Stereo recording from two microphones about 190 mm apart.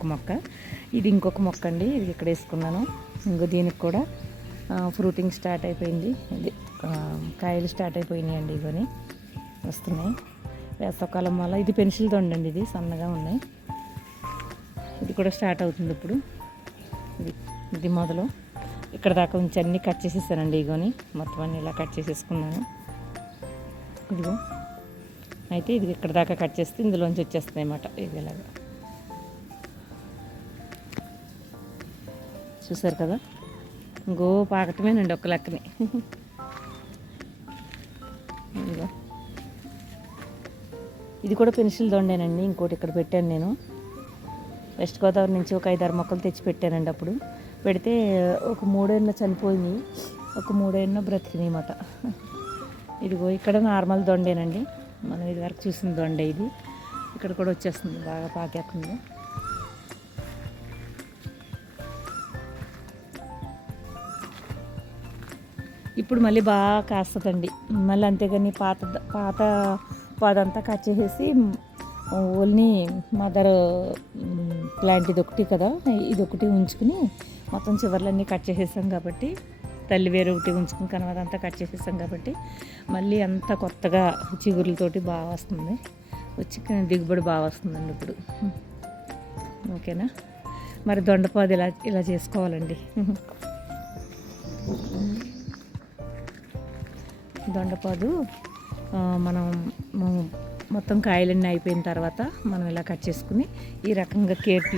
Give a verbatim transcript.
మొక్క. ఇది ఇంకొక మొక్క అండి, ఇది ఇక్కడ వేసుకున్నాను. ఇంకో దీనికి కూడా ఫ్రూటింగ్ స్టార్ట్ అయిపోయింది, ఇది కాయలు స్టార్ట్ అయిపోయినాయి అండి, ఇవన్నీ వస్తున్నాయి వేసవకాలం వల్ల. ఇది పెన్సిల్ దొండండి, ఇది సన్నగా ఉన్నాయి, ఇది కూడా స్టార్ట్ అవుతుంది ఇప్పుడు. ఇది ఇది మొదలు ఇక్కడ దాకా ఉంచి అన్నీ కట్ చేసేసానండి, ఇగోని మొత్తం అన్నీ ఇలా కట్ చేసేసుకున్నాను. ఇదిగో అయితే ఇది ఇక్కడ దాకా కట్ చేస్తే ఇందులోంచి వచ్చేస్తాయి అన్నమాట. ఇది ఇలాగా చూసారు కదా, ఇంకో పాకటమేనండి ఒక లెక్కని. ఇదిగో ఇది కూడా పెన్సిల్ దొండేనండి, ఇంకోటి ఇక్కడ పెట్టాను నేను. వెస్ట్ గోదావరి నుంచి ఒక ఐదారు మొక్కలు తెచ్చి పెట్టానండి. అప్పుడు పెడితే ఒక మూడేళ్ళ చనిపోయినాయి, ఒక మూడేళ్ళ బ్రతికినాయి అన్నమాట. ఇదిగో ఇక్కడ నార్మల్ దొండేనండి, మనం ఇది వరకు చూసిన దొండే. ఇది ఇక్కడ కూడా వచ్చేస్తుంది, బాగా పాకేస్తుంది. ఇప్పుడు మళ్ళీ బాగా కాస్తుందండి మళ్ళీ, అంతేగాని పాత పాత పాదంతా కట్ చేసేసి ఓన్లీ మదర్ ప్లాంట్ ఇది ఒకటి కదా, ఇది ఒకటి ఉంచుకుని మొత్తం చివర్లన్నీ కట్ చేసేసాం కాబట్టి, తల్లి వేరే ఒకటి ఉంచుకుని కనవదంతా కట్ చేసేసాం కాబట్టి మళ్ళీ అంతా కొత్తగా చిగురులతోటి బాగా వస్తుంది, వచ్చి దిగుబడి బాగా వస్తుందండి ఇప్పుడు. ఓకేనా, మరి దొండపాదు ఇలా ఇలా చేసుకోవాలండి. దొండపాదు మనం మొత్తం కాయలన్నీ అయిపోయిన తర్వాత మనం ఇలా కట్ చేసుకుని ఈ రకంగా కేర్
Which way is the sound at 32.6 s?
Centre (ahead or behind).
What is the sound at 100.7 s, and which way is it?
Speech, 10° left (ahead or behind).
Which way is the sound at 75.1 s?
20° left (ahead or behind).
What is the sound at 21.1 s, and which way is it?
Speech, 5° right (ahead or behind).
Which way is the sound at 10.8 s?
10° right (ahead or behind).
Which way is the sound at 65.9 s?
Centre (ahead or behind).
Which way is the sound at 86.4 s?
Centre (ahead or behind).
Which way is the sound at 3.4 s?
15° right (ahead or behind).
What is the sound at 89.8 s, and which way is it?
Speech, centre (ahead or behind).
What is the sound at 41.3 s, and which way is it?
Speech, centre (ahead or behind).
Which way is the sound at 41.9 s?
Centre (ahead or behind).